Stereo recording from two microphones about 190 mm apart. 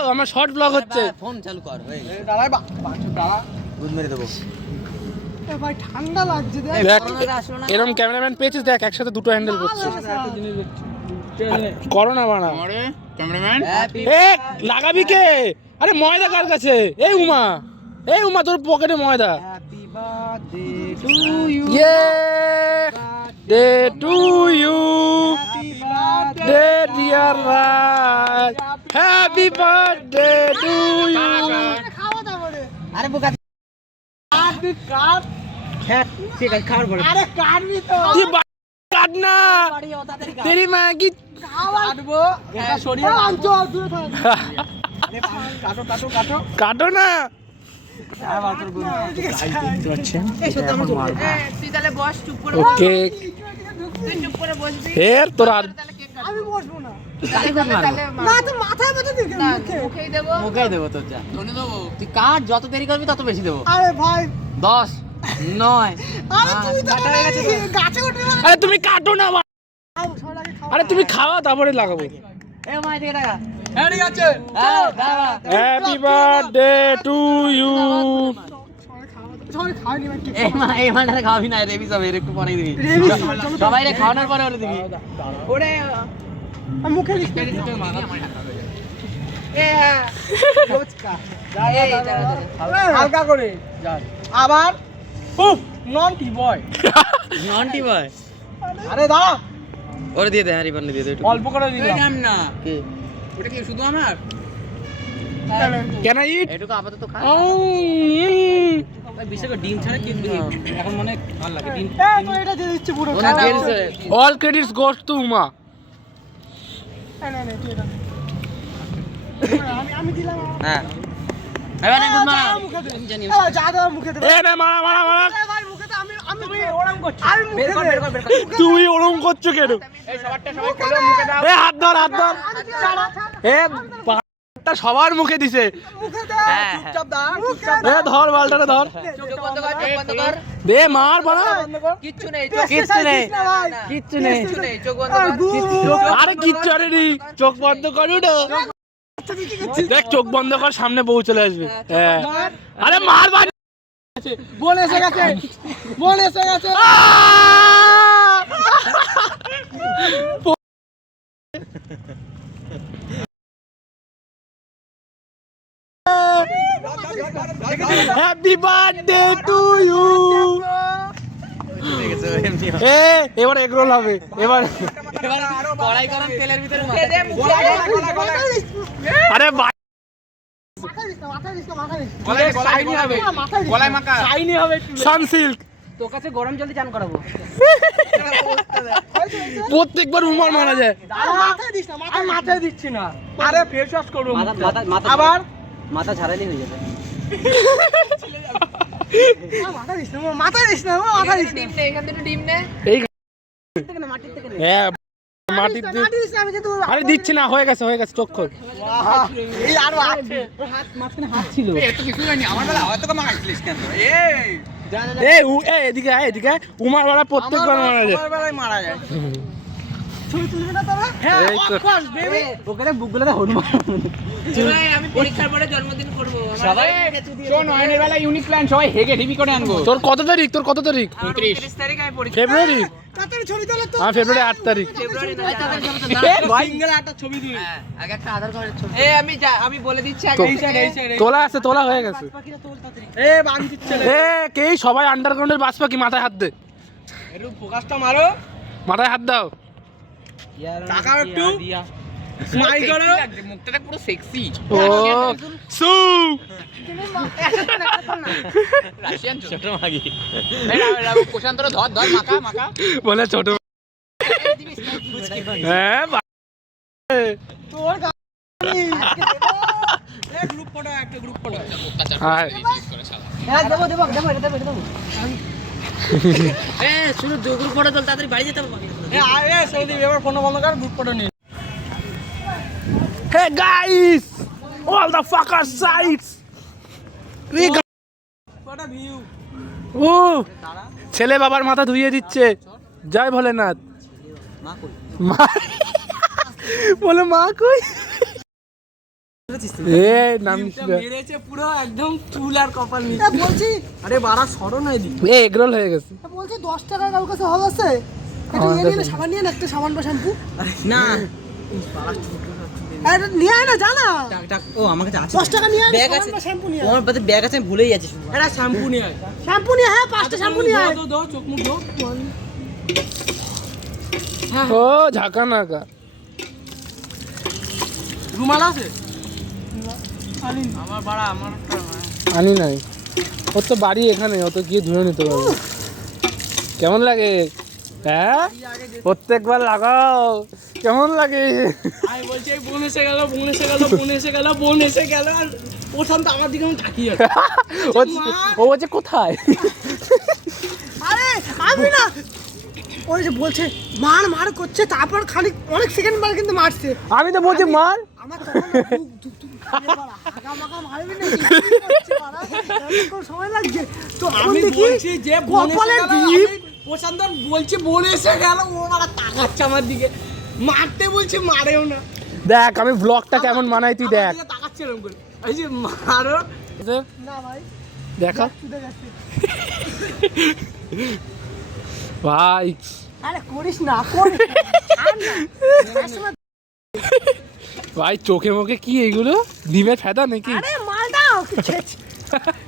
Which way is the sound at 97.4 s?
45° right (ahead or behind).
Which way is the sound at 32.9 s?
35° right (ahead or behind).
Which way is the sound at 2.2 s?
45° left (ahead or behind).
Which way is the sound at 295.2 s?
20° right (ahead or behind).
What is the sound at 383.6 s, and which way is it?
Speech, 10° right (ahead or behind).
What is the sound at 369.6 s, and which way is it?
Speech, 30° left (ahead or behind).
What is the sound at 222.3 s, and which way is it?
A man's voice, 25° right (ahead or behind).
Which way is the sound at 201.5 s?
55° right (ahead or behind).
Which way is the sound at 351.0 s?
Centre (ahead or behind).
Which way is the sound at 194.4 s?
25° right (ahead or behind).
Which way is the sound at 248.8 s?
5° left (ahead or behind).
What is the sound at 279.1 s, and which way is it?
Speech, 50° left (ahead or behind).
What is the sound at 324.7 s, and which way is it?
Speech, 30° right (ahead or behind).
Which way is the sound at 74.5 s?
40° right (ahead or behind).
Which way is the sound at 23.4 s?
30° left (ahead or behind).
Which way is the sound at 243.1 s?
85° left.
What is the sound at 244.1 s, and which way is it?
Speech, 15° left (ahead or behind).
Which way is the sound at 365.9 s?
25° left (ahead or behind).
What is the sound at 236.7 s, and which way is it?
Speech, 60° left (ahead or behind).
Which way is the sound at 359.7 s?
30° right (ahead or behind).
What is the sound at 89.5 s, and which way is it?
Speech, 50° right (ahead or behind).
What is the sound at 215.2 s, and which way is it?
Speech, 45° left (ahead or behind).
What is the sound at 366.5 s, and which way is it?
A man's voice, 35° left (ahead or behind).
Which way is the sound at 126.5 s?
25° left (ahead or behind).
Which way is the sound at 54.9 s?
35° left (ahead or behind).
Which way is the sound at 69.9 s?
15° left (ahead or behind).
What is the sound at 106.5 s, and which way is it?
Speech, 20° right (ahead or behind).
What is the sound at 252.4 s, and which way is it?
A man's voice, 75° left (ahead or behind).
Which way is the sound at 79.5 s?
10° left (ahead or behind).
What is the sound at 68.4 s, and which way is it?
Speech, 30° left (ahead or behind).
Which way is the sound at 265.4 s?
5° left (ahead or behind).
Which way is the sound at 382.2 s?
30° right (ahead or behind).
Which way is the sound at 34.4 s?
40° left (ahead or behind).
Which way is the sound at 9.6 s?
10° left (ahead or behind).